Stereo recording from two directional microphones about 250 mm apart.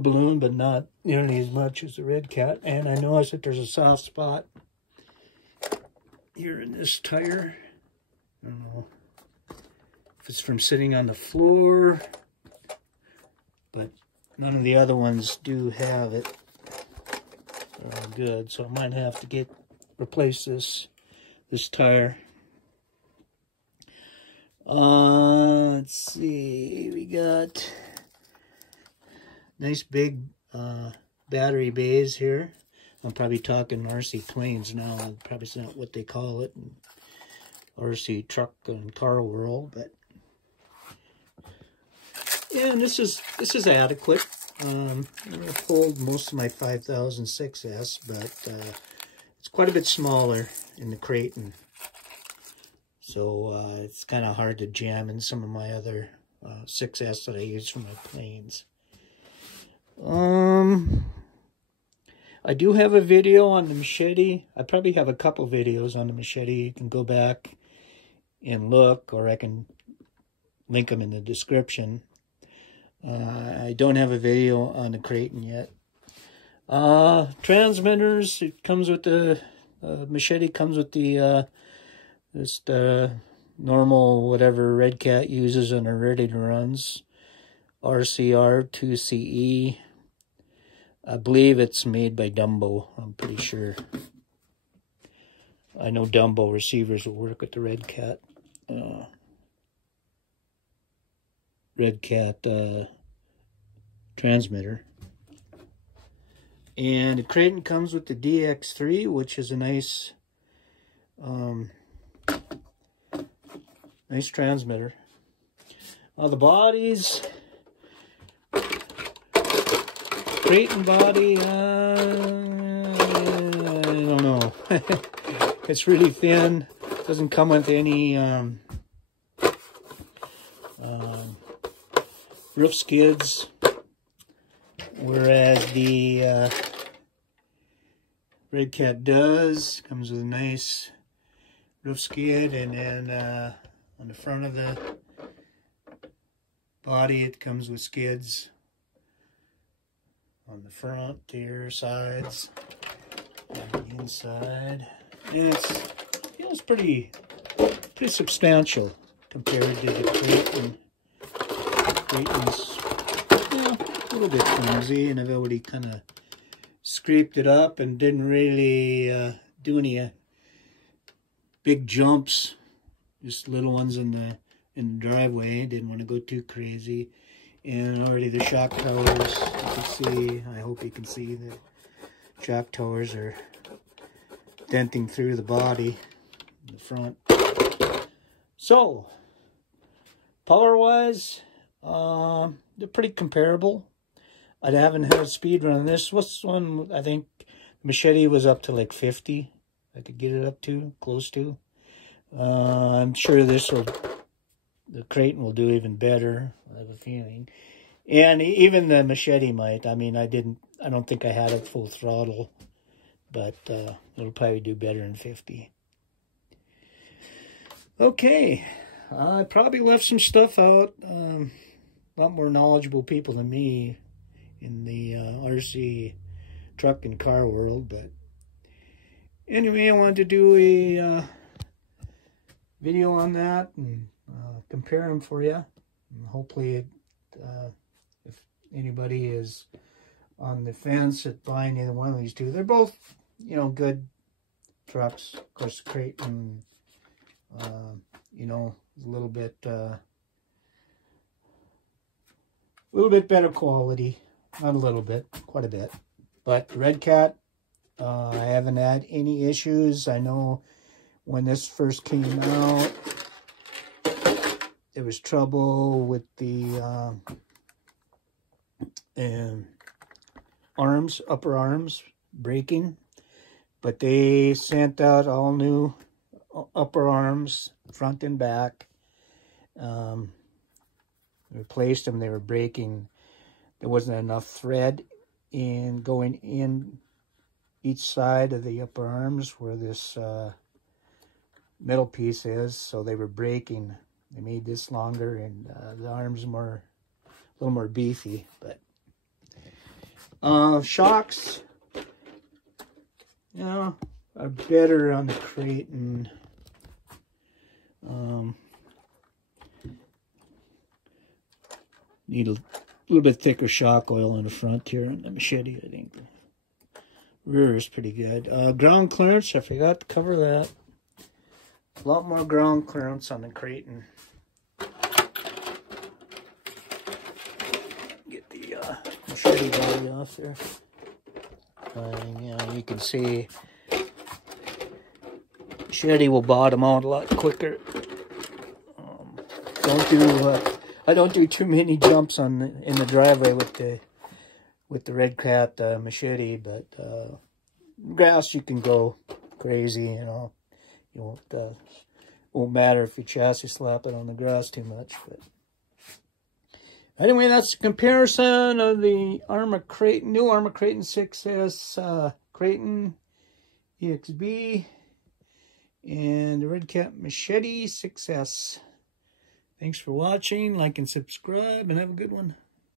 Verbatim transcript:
balloon, but not nearly as much as the red cat. And I noticed that there's a soft spot here in this tire. I don't know if it's from sitting on the floor, but none of the other ones do have it. They're all good, so I might have to get replace this this tire. Uh, let's see, we got nice big uh, battery bays here. I'm probably talking R C planes now. Probably not what they call it in R C truck and car world, but yeah, and this is this is adequate. Um, I pulled most of my five thousand six S, but uh, it's quite a bit smaller in the Kraton, so uh, it's kind of hard to jam in some of my other uh, six S that I use for my planes. Um, I do have a video on the Machete. I probably have a couple videos on the Machete. You can go back and look, or I can link them in the description. Uh, I don't have a video on the Kraton yet. Uh, transmitters, it comes with the, uh, Machete comes with the, uh, just, uh, normal, whatever Red Cat uses on her ready to runs. R C R two C E. I believe it's made by Dumbo, I'm pretty sure. I know Dumbo receivers will work with the Red Cat. Uh, Red Cat uh, transmitter. And the Kraton comes with the D X three, which is a nice, um, nice transmitter. All the bodies, Kraton body, uh, I don't know. It's really thin. Doesn't come with any um, um, roof skids, whereas the uh, Red Cat does. Comes with a nice roof skid, and then uh, on the front of the body it comes with skids on the front, here, sides, and the inside. And it's, you know, it's pretty, pretty substantial compared to the Kraton. Kraton's, yeah, a little bit clumsy, and I've already kind of scraped it up and didn't really uh, do any uh, big jumps, just little ones in the in the driveway. Didn't want to go too crazy. And already the shock towers, you can see, I hope you can see the shock towers are denting through the body in the front. So Power-wise, uh, they're pretty comparable. I haven't had speed run on this. What's one? I think Machete was up to like fifty. I could get it up to, close to. Uh, I'm sure this will, the Kraton will do even better. I have a feeling. And even the Machete might. I mean, I didn't, I don't think I had it full throttle, but uh, it'll probably do better than fifty. Okay, I probably left some stuff out. Um, a lot more knowledgeable people than me in the uh, R C truck and car world, but anyway, I wanted to do a uh, video on that and uh, compare them for you. And hopefully, it, uh, if anybody is on the fence at buying either one of these two, they're both, you know, good trucks. Of course, Kraton, uh, you know, is a little bit, uh, a little bit better quality. Not a little bit, quite a bit. But Redcat, uh, I haven't had any issues. I know when this first came out, there was trouble with the um, um, arms, upper arms breaking. But they sent out all new upper arms, front and back. Um, replaced them. They were breaking. There wasn't enough thread in going in each side of the upper arms where this uh, metal piece is, so they were breaking. They made this longer and uh, the arms more, a little more beefy. But uh, shocks, you know, are better on the Kraton. Um, need a A little bit thicker shock oil in the front here on the Machete, I think. Rear is pretty good. Uh, ground clearance, I forgot to cover that. A lot more ground clearance on the Kraton. Get the uh, Machete body off there. Uh, you know, you can see Machete will bottom out a lot quicker. Um, don't do... Uh, I don't do too many jumps on the, in the driveway with the with the Redcat uh, Machete, but uh, grass you can go crazy, you know. You won't uh, won't matter if you chassis slap it on the grass too much. But anyway, that's a comparison of the Arrma Kraton, new Arrma Kraton six S uh, Kraton E X B and the Redcat Machete six S. Thanks for watching, like and subscribe, and have a good one.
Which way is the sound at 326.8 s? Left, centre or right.
Left.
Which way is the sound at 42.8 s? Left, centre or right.
Left.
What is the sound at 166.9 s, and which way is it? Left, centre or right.
Speech, left.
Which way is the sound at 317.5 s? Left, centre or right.
Left.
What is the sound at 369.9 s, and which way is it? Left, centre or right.
Speech, right.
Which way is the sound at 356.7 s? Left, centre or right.
Centre.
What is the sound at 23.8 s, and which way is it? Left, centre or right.
Mantra, left.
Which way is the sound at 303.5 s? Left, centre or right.
Centre.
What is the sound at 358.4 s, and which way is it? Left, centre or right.
Speech, centre.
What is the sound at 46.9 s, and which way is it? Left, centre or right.
Speech, centre.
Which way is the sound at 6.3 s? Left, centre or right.
Left.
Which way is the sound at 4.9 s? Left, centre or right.
Left.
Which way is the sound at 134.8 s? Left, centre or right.
Left.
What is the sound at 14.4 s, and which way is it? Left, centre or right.
Speech, left.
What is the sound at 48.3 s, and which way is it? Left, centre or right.
Speech, centre.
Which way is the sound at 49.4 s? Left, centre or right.
Centre.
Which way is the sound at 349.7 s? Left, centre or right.
Centre.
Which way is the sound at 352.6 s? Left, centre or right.
Left.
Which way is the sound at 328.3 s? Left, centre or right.
Centre.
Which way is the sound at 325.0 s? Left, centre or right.
Centre.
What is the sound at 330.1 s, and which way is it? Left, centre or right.
Speech, centre.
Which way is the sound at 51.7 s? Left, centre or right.
Centre.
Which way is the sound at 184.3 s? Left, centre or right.
Centre.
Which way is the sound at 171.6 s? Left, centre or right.
Left.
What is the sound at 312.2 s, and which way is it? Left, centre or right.
Speech, left.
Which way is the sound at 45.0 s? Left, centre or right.
Centre.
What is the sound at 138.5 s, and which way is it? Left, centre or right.
Speech, left.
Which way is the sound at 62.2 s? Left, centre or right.
Centre.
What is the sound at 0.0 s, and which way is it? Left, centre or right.
Speech, left.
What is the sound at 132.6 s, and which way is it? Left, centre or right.
Speech, left.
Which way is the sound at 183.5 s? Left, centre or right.
Left.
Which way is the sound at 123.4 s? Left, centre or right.
Centre.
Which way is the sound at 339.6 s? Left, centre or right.
Centre.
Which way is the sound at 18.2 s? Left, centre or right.
Left.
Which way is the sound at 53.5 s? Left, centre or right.
Left.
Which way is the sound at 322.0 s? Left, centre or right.
Centre.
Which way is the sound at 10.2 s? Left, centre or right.
Left.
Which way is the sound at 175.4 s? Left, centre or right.
Left.